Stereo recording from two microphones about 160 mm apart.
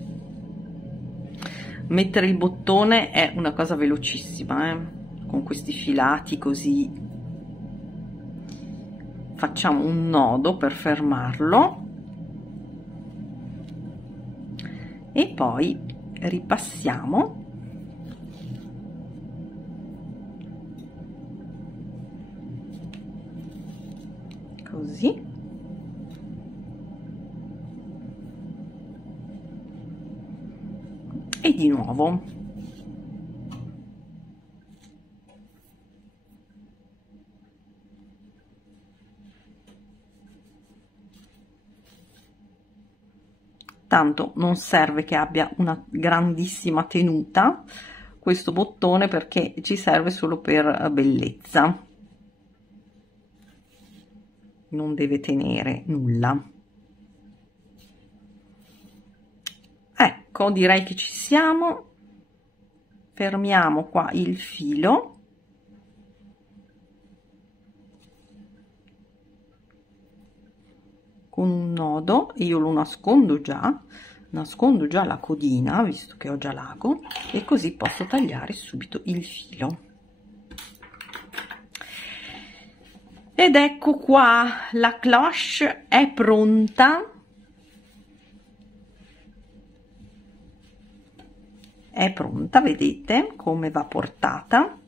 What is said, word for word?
Mettere il bottone è una cosa velocissima, eh? Con questi filati così. Facciamo un nodo per fermarlo e poi ripassiamo così. E di nuovo tanto non serve che abbia una grandissima tenuta questo bottone, perché ci serve solo per bellezza, non deve tenere nulla. Ecco, direi che ci siamo. Fermiamo qua il filo con un nodo e io lo nascondo già, nascondo già la codina, visto che ho già l'ago, e così posso tagliare subito il filo. Ed ecco qua, la cloche è pronta. È pronta, vedete come va portata.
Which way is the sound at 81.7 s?
10° left (ahead or behind).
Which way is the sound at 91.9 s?
15° left (ahead or behind).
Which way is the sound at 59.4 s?
15° left (ahead or behind).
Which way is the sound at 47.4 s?
10° left (ahead or behind).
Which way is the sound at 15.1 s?
10° left (ahead or behind).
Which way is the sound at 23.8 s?
15° left (ahead or behind).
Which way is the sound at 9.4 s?
15° left (ahead or behind).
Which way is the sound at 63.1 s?
10° left (ahead or behind).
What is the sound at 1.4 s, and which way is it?
Speech, 5° left (ahead or behind).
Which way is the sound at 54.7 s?
15° left (ahead or behind).